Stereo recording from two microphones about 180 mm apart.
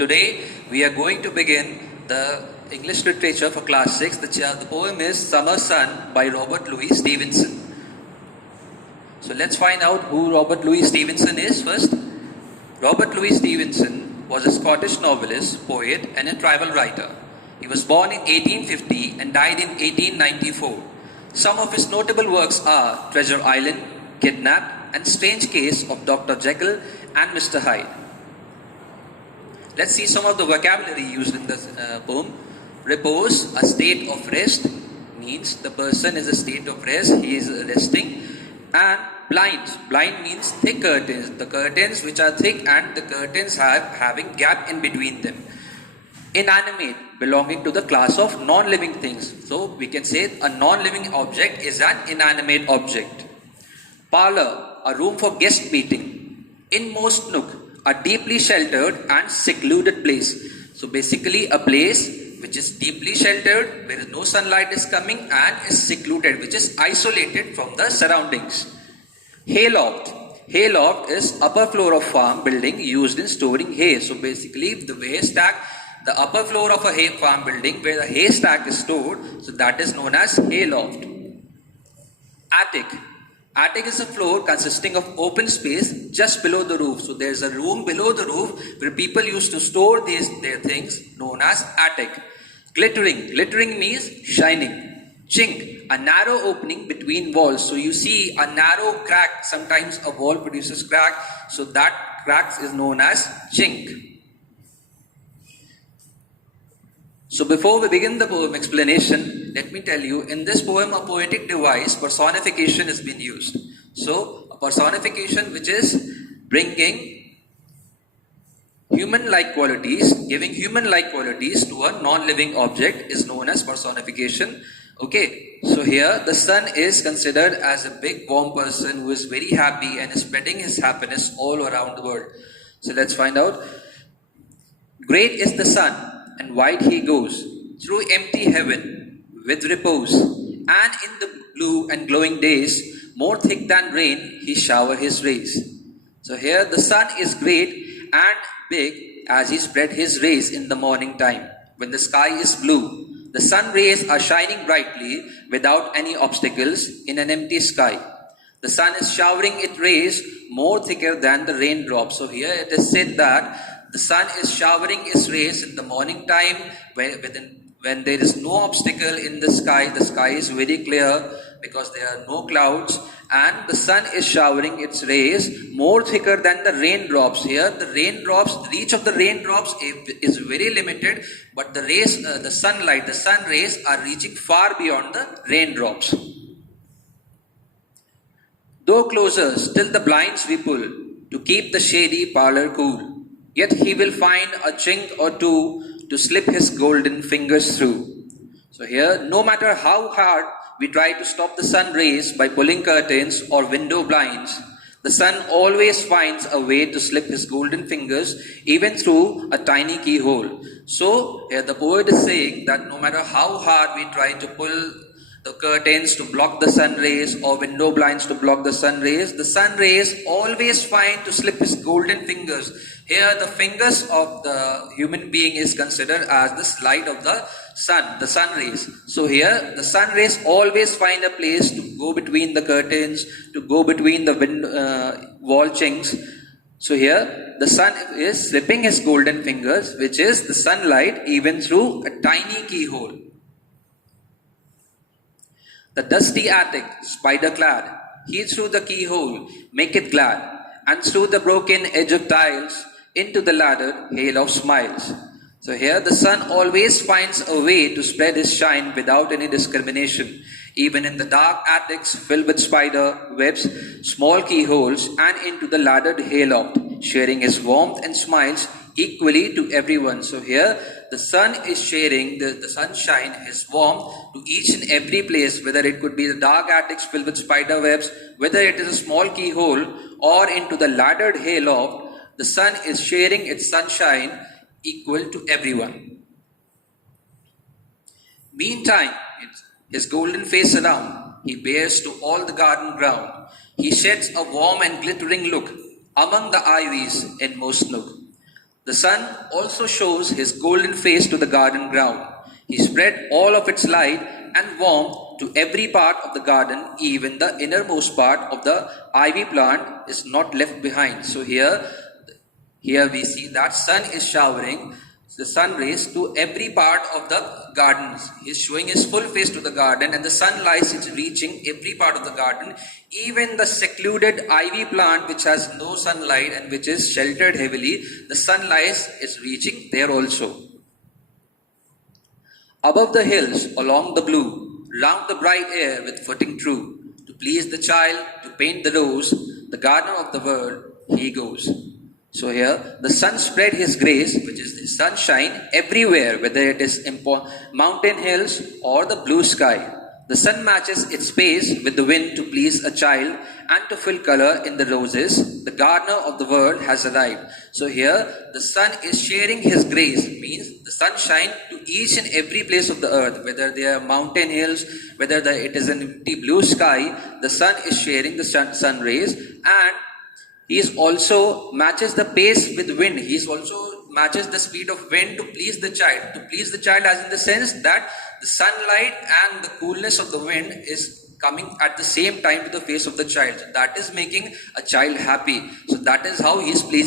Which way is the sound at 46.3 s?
60° left (ahead or behind).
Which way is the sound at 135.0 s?
60° left (ahead or behind).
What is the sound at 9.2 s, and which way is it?
A man's voice, 55° left (ahead or behind).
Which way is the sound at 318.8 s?
60° left (ahead or behind).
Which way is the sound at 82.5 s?
55° left (ahead or behind).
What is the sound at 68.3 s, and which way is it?
A man's voice, 55° left (ahead or behind).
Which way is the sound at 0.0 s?
55° left (ahead or behind).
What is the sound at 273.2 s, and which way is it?
A man's voice, 55° left (ahead or behind).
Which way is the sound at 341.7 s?
55° left (ahead or behind).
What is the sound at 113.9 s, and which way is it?
A man's voice, 55° left (ahead or behind).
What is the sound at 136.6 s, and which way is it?
A man's voice, 55° left (ahead or behind).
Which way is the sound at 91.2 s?
55° left (ahead or behind).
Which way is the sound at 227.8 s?
55° left (ahead or behind).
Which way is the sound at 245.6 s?
55° left (ahead or behind).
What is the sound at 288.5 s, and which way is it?
A man's voice, 55° left (ahead or behind).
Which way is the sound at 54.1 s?
55° left (ahead or behind).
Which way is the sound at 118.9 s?
55° left (ahead or behind).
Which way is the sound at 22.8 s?
55° left (ahead or behind).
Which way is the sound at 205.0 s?
55° left (ahead or behind).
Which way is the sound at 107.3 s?
55° left (ahead or behind).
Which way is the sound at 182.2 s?
55° left (ahead or behind).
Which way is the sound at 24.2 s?
55° left (ahead or behind).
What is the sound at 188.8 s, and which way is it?
Speech, 55° left (ahead or behind).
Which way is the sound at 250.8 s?
55° left (ahead or behind).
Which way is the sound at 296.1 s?
55° left (ahead or behind).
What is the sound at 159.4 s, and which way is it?
A man's voice, 55° left (ahead or behind).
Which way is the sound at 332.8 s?
55° left (ahead or behind).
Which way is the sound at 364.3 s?
55° left (ahead or behind).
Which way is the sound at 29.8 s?
55° left (ahead or behind).